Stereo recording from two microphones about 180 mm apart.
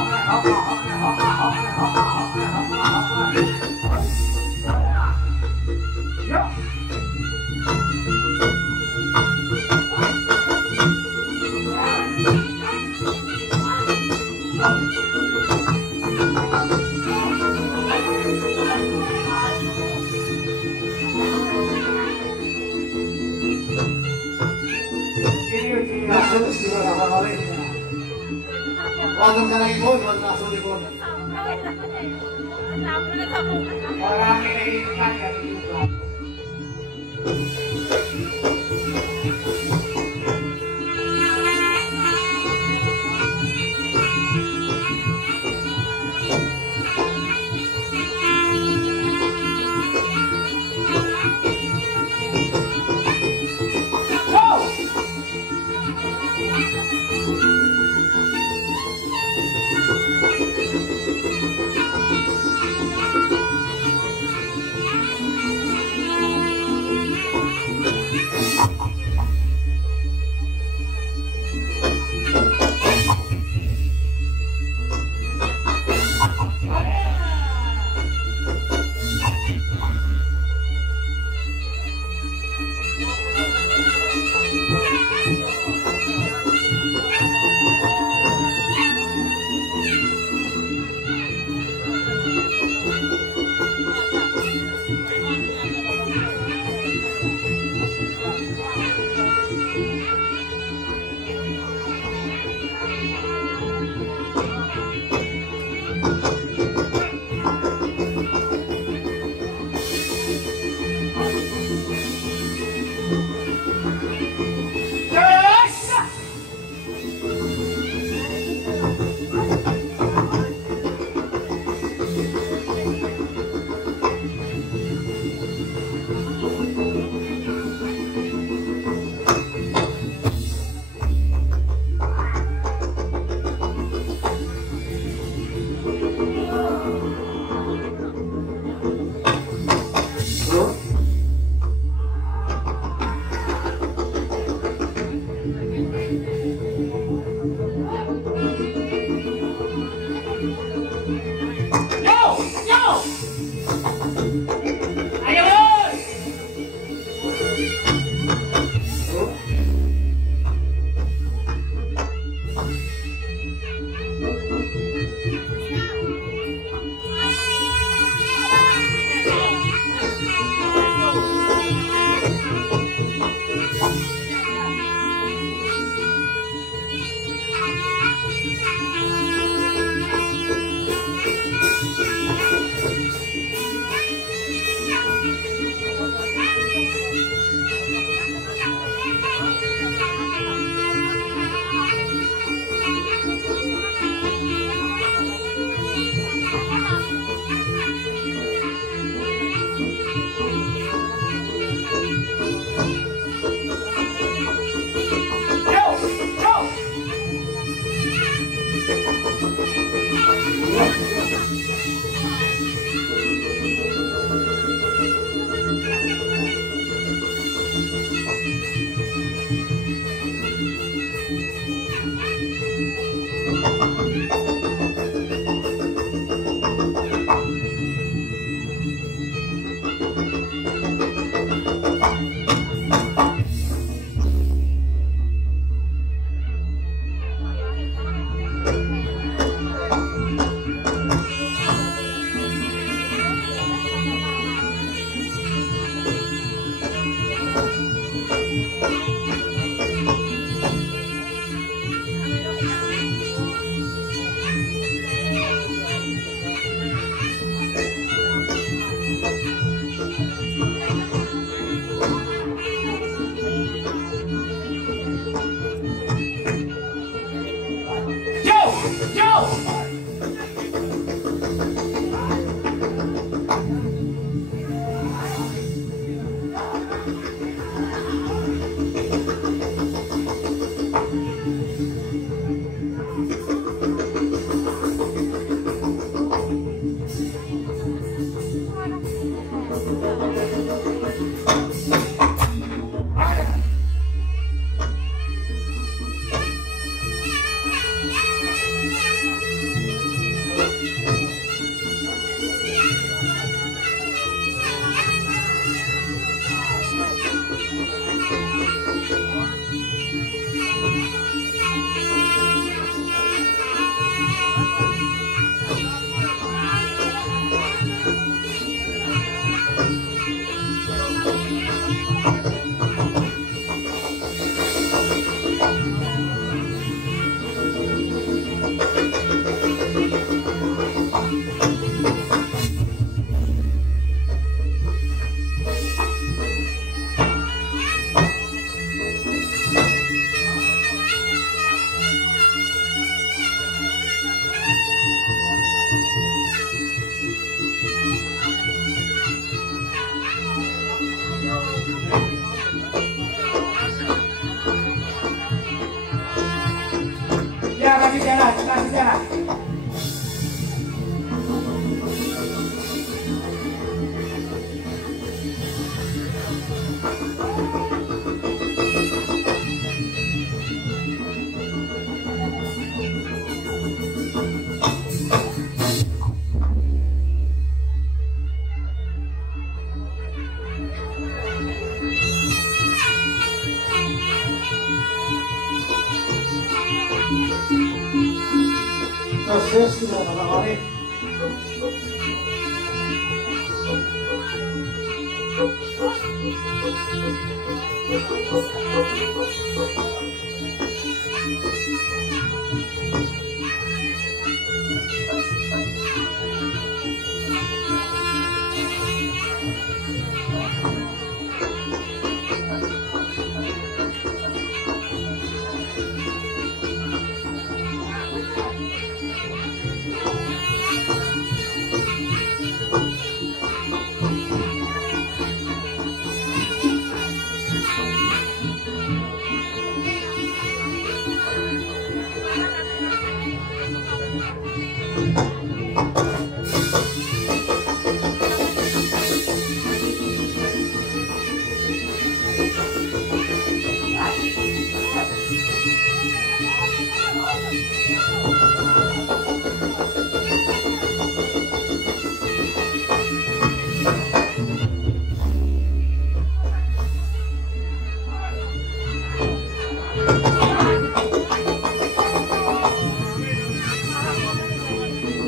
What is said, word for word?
Wagam ka lang ikon, wag na sulit ikon. Marami na ikan ka dito. Bicara, kita bicara. Proses sudah orang-orang.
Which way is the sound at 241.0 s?
40° right (ahead or behind).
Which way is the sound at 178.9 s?
45° right (ahead or behind).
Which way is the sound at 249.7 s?
35° right (ahead or behind).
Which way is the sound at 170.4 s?
45° right (ahead or behind).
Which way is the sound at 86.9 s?
35° right (ahead or behind).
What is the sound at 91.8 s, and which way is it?
Music, 30° right (ahead or behind).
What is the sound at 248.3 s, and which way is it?
Bagpipes, 40° right (ahead or behind).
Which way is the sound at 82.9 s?
35° right (ahead or behind).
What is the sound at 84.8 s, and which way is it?
Music, 35° right (ahead or behind).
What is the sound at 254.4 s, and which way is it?
Bagpipes, 40° right (ahead or behind).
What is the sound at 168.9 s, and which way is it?
Bagpipes, 40° right (ahead or behind).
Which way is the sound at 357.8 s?
30° right (ahead or behind).